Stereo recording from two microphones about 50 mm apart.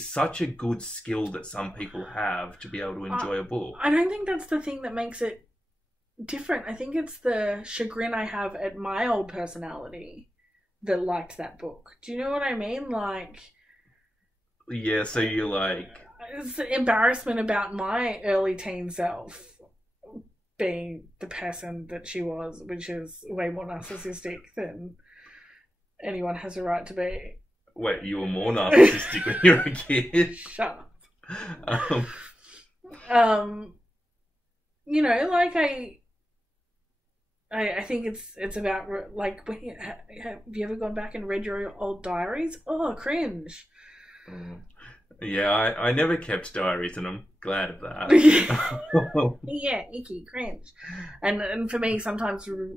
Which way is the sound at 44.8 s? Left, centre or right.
Left.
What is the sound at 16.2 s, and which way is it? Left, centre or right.
Speech, centre.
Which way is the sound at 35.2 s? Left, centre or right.
Centre.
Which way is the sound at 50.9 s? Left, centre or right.
Centre.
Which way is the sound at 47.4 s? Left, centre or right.
Left.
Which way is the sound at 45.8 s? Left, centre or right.
Left.